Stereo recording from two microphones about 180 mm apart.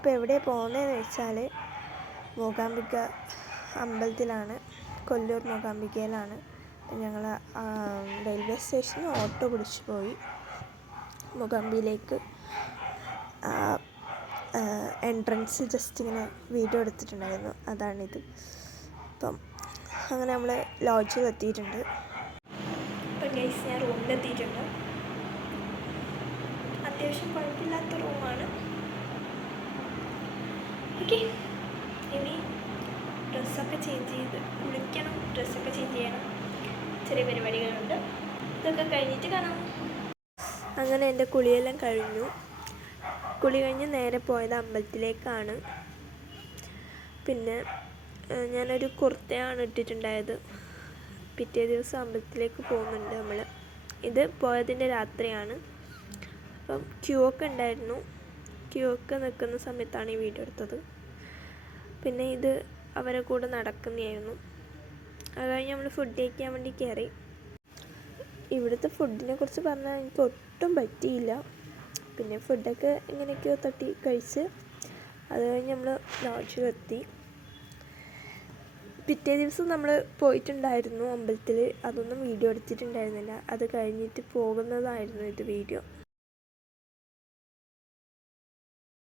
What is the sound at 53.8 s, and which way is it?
A woman's voice, 10° right (ahead or behind).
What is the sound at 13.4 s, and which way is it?
A woman's voice, 20° right (ahead or behind).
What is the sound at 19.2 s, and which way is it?
A woman's voice, 15° right (ahead or behind).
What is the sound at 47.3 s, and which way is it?
A woman's voice, 10° right (ahead or behind).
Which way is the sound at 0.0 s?
10° right (ahead or behind).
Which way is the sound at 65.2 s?
5° right (ahead or behind).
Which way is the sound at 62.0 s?
10° right (ahead or behind).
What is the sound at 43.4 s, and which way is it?
Speech, 10° right (ahead or behind).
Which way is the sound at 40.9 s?
15° right (ahead or behind).